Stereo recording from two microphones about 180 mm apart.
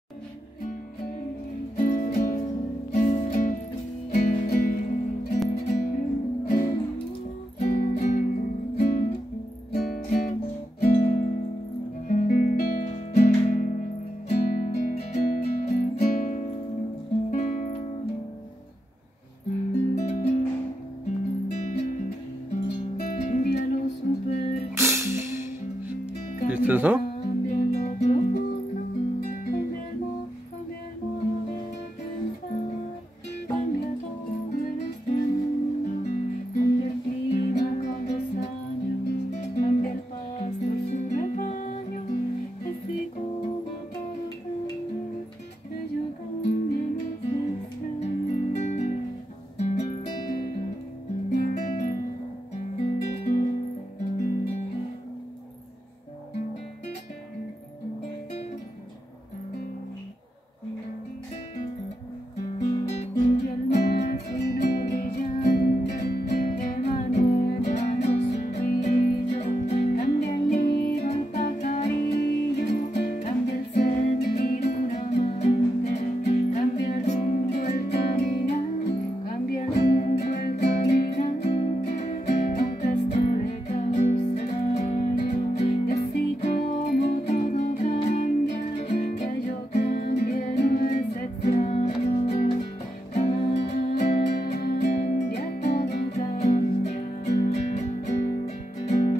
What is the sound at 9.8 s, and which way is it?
Music, centre (ahead or behind).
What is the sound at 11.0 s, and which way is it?
Music, 45° left (ahead or behind).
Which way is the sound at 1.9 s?
50° left (ahead or behind).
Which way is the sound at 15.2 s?
50° left (ahead or behind).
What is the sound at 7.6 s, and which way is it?
Music, 55° left (ahead or behind).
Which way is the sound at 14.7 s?
35° left (ahead or behind).